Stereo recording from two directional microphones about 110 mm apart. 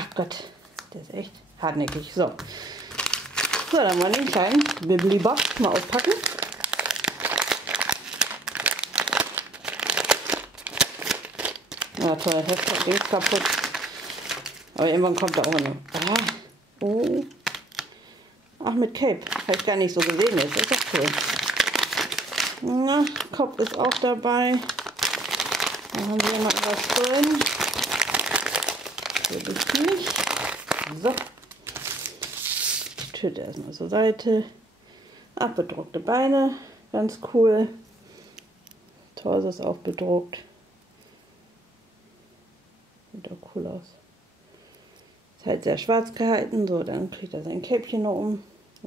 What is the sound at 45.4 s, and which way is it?
Speech, 40° right (ahead or behind).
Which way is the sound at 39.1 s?
40° right (ahead or behind).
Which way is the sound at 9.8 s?
10° right (ahead or behind).